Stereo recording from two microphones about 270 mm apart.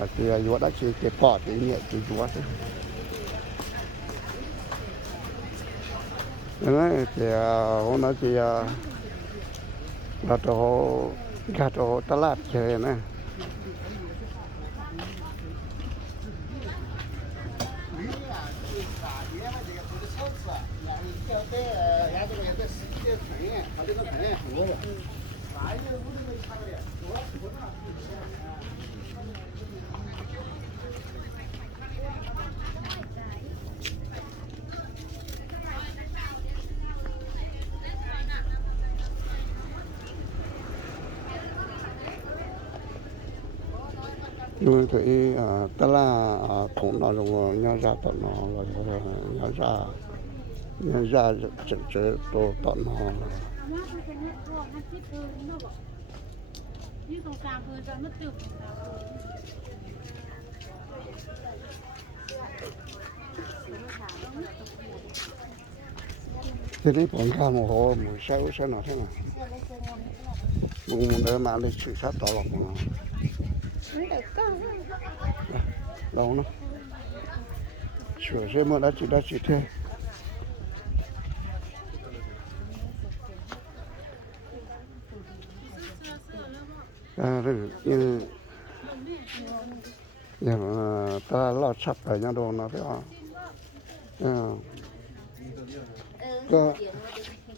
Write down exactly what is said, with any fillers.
Cái vỏ đất cái cỏ cái nhẹ cái vỏ đấy thì hôm nay thì là chỗ gà chỗ tả lạt chơi nè nuôi thì tất là cũng nó dùng nhau ra tận nó là nhau ra nhau ra trực chế tổ tận nó thế này bọn ca một hồ một sáu sáu nào thế nào một đứa mà lịch sử sát tỏ lọc nó đâu nó sửa xe mà đã chỉ đã chỉ thế à rồi như như ta lo sắp ở nhà đồ nó phải không à có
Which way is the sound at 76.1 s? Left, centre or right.
Right.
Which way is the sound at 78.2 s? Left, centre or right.
Right.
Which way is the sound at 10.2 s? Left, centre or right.
Centre.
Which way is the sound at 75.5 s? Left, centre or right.
Right.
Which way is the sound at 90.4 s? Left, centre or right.
Centre.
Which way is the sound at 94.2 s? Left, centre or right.
Left.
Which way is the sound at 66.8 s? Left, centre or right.
Centre.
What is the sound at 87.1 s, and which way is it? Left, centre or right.
Speech, centre.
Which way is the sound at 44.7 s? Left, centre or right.
Right.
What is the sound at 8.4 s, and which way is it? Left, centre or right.
Speech, centre.